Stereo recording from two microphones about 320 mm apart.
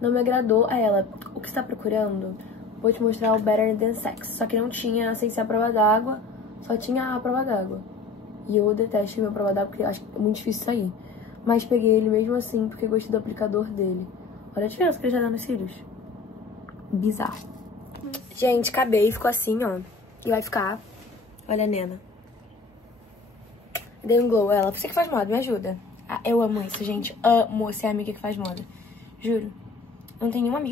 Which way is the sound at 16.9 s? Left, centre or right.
Centre.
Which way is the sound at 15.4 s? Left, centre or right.
Centre.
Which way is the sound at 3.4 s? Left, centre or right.
Centre.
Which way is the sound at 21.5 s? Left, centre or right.
Left.